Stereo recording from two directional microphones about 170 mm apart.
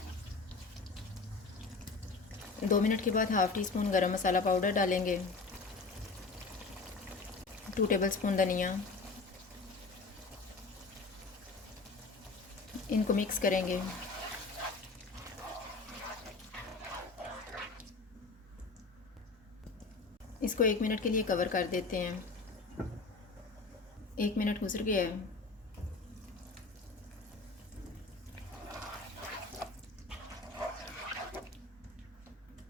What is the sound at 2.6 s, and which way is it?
Speech, 50° left (ahead or behind).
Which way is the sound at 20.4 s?
50° left (ahead or behind).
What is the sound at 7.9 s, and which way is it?
Speech, 50° left (ahead or behind).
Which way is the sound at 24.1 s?
55° left (ahead or behind).